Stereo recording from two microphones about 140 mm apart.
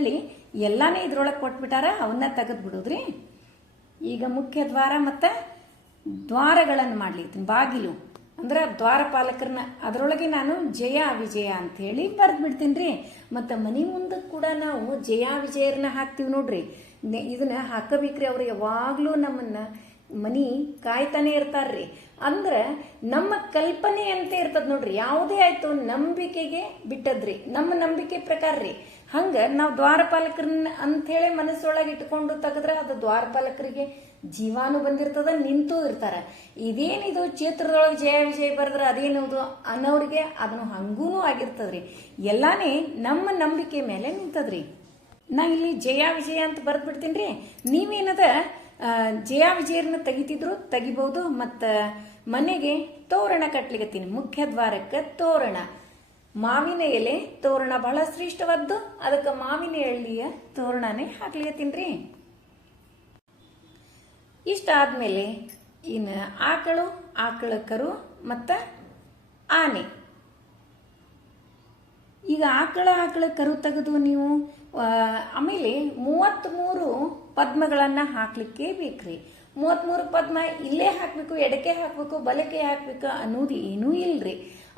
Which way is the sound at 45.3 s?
20° left (ahead or behind).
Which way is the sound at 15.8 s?
15° left (ahead or behind).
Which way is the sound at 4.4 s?
20° left (ahead or behind).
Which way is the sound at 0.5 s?
20° left (ahead or behind).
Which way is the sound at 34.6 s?
25° left (ahead or behind).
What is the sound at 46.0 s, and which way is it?
A woman's voice, 15° left (ahead or behind).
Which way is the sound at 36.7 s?
20° left (ahead or behind).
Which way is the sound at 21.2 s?
15° left (ahead or behind).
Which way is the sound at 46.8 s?
20° left (ahead or behind).